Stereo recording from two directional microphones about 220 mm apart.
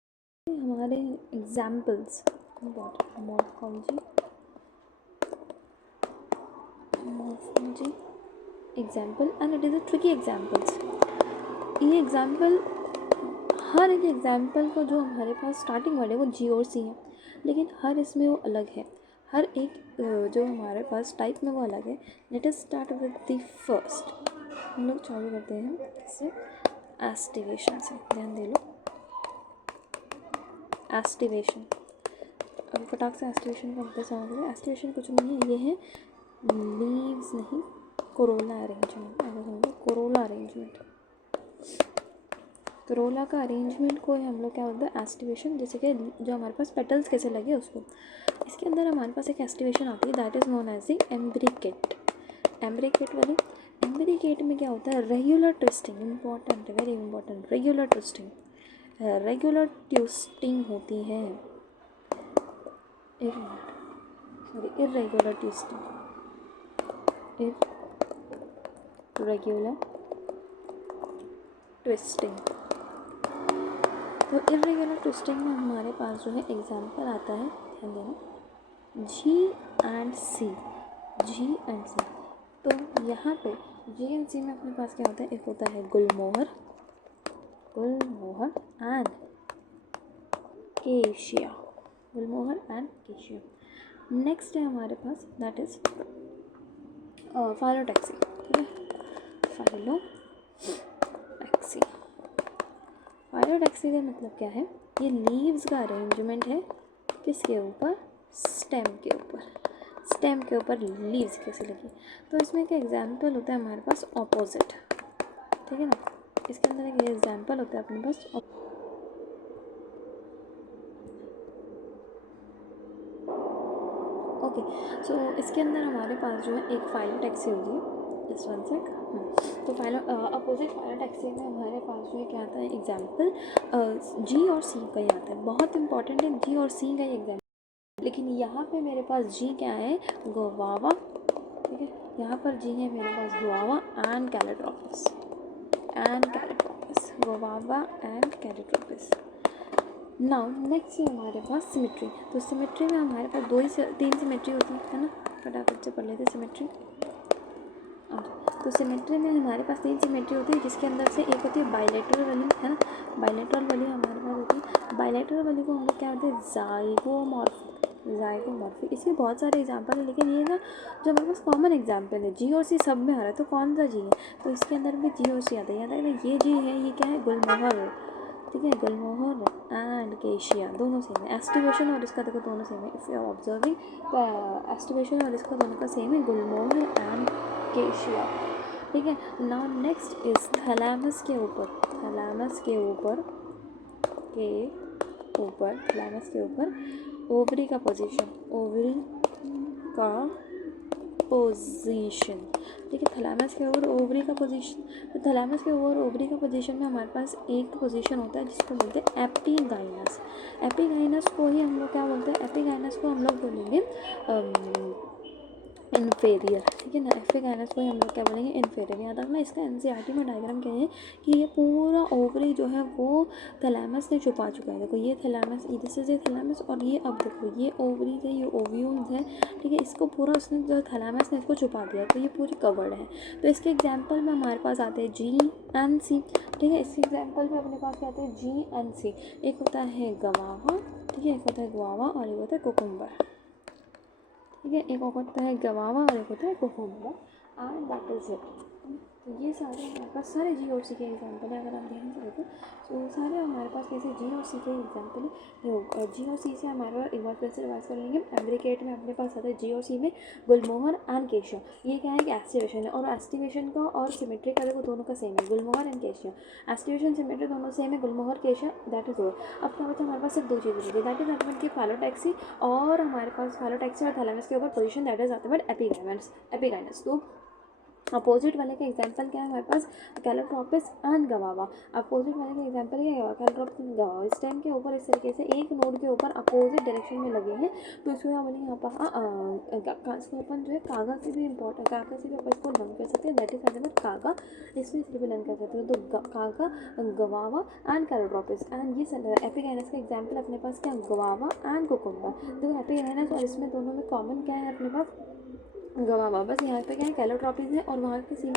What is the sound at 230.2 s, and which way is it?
A woman's voice, 25° left (ahead or behind).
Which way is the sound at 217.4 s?
20° left (ahead or behind).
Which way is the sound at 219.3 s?
20° left (ahead or behind).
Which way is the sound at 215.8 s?
20° left (ahead or behind).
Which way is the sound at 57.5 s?
20° left (ahead or behind).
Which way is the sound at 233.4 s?
25° left (ahead or behind).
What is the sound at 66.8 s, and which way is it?
Whispering, 15° left (ahead or behind).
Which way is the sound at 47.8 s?
20° left (ahead or behind).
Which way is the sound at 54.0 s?
25° left (ahead or behind).